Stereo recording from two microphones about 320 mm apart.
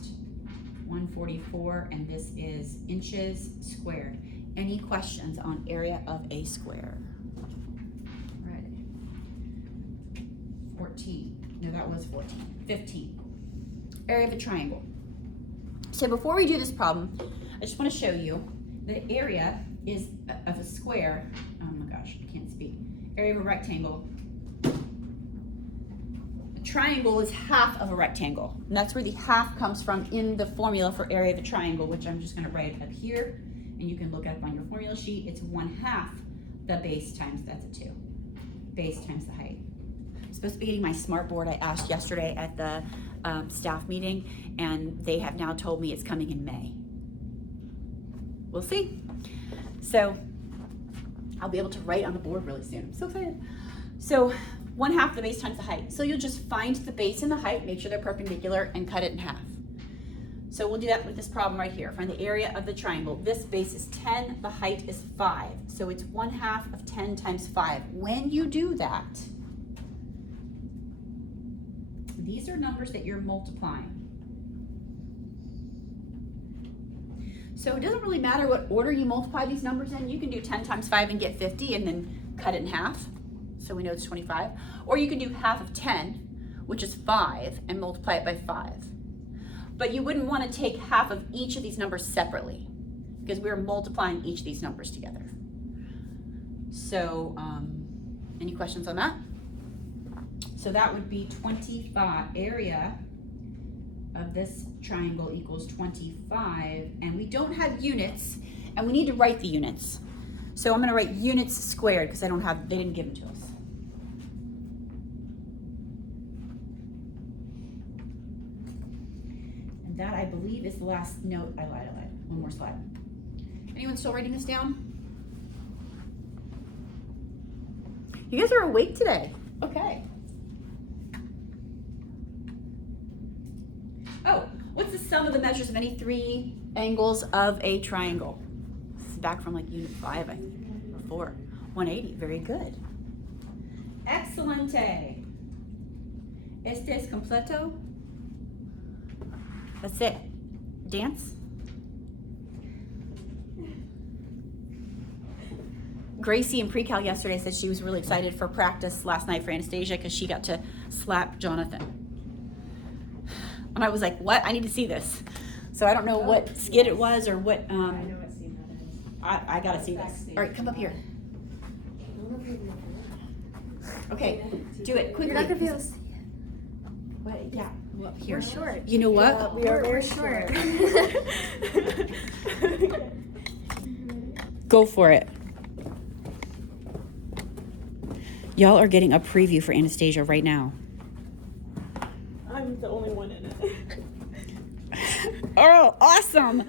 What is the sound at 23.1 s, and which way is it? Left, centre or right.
A woman's voice, left.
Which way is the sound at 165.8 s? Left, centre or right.
Centre.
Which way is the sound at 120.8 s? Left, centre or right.
Left.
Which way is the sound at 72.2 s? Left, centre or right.
Left.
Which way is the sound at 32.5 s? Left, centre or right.
Left.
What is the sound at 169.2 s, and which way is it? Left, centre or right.
A woman's voice, left.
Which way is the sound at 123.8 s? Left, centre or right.
Left.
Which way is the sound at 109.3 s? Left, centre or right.
Centre.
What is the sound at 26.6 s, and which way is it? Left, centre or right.
A woman's voice, left.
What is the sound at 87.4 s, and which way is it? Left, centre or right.
A woman's voice, centre.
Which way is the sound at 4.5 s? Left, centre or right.
Left.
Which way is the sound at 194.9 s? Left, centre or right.
Left.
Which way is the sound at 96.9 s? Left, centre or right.
Centre.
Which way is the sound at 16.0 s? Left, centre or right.
Centre.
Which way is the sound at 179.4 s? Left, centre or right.
Centre.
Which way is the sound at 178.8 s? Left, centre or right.
Left.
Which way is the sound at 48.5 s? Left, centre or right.
Centre.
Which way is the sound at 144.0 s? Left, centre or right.
Left.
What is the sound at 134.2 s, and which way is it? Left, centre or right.
A woman's voice, left.